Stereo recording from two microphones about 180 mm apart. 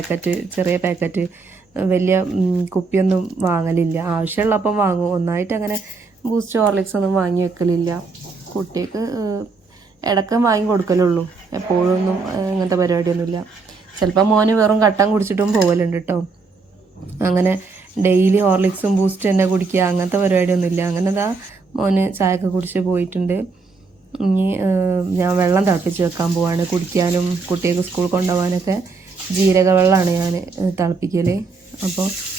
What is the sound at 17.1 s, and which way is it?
Speech, 15° right (ahead or behind).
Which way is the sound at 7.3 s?
15° right (ahead or behind).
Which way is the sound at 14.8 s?
15° right (ahead or behind).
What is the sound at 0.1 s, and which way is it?
Speech, 10° right (ahead or behind).